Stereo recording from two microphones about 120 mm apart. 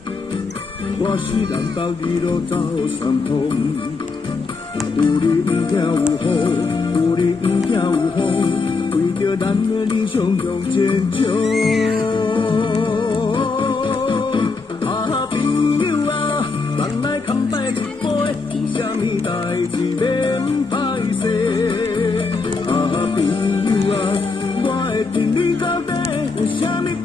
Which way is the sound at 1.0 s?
45° left (ahead or behind).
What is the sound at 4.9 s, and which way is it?
Music, 45° left (ahead or behind).